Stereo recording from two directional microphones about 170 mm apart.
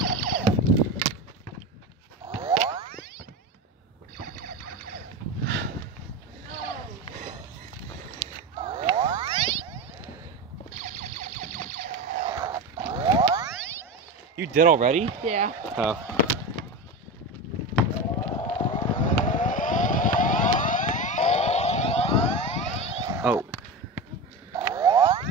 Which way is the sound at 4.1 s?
60° right (ahead or behind).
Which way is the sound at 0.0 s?
50° right (ahead or behind).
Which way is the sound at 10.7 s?
45° right (ahead or behind).